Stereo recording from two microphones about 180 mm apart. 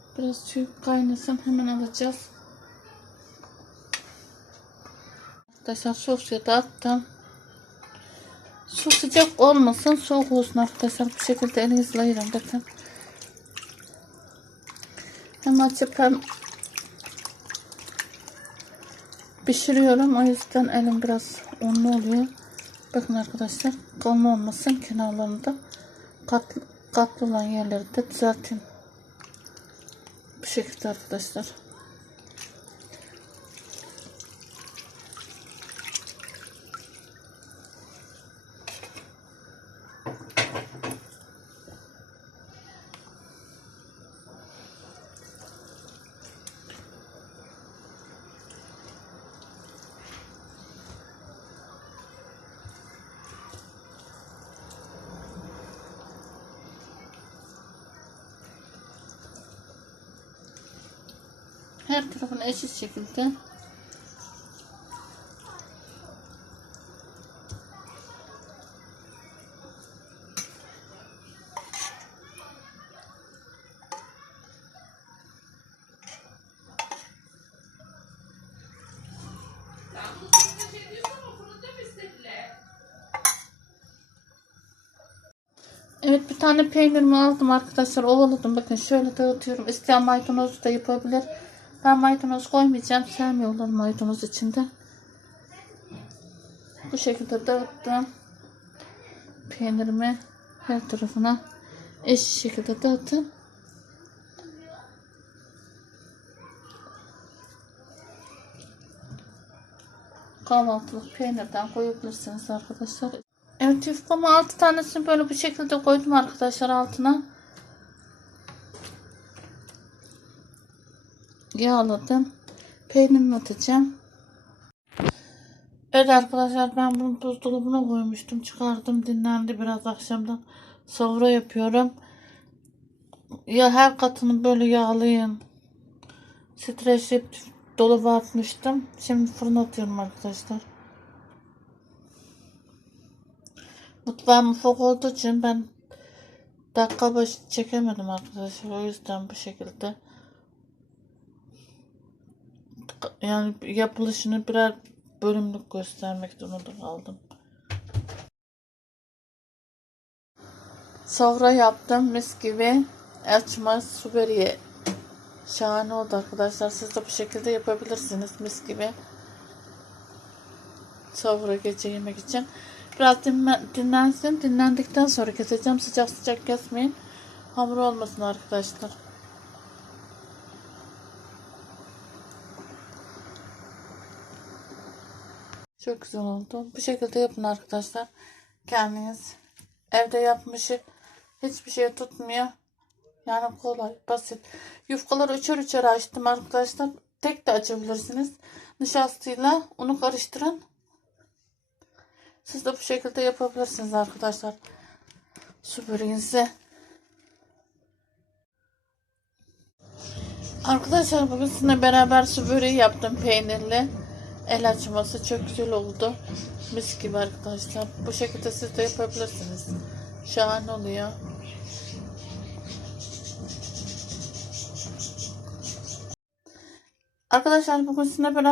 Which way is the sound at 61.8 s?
20° right (ahead or behind).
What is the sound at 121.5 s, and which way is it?
A woman's voice, 25° left (ahead or behind).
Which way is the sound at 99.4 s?
15° left (ahead or behind).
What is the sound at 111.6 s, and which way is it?
Speech, centre (ahead or behind).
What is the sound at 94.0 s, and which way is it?
Speech, 15° left (ahead or behind).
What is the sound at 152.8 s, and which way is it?
Speech, 10° right (ahead or behind).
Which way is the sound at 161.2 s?
20° left (ahead or behind).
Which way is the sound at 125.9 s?
Centre (ahead or behind).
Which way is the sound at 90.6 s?
20° left (ahead or behind).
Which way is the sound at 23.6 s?
15° right (ahead or behind).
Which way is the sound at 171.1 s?
Centre (ahead or behind).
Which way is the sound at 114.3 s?
Centre (ahead or behind).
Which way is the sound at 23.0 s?
Centre (ahead or behind).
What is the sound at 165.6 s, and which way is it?
Speech, 5° left (ahead or behind).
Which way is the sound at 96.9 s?
20° left (ahead or behind).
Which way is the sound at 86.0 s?
20° left (ahead or behind).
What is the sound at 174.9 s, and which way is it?
A woman's voice, 15° left (ahead or behind).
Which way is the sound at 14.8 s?
15° right (ahead or behind).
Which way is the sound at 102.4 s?
35° left (ahead or behind).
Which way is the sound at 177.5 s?
5° left (ahead or behind).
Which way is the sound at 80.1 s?
Centre (ahead or behind).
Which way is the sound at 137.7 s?
15° right (ahead or behind).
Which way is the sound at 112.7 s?
15° left (ahead or behind).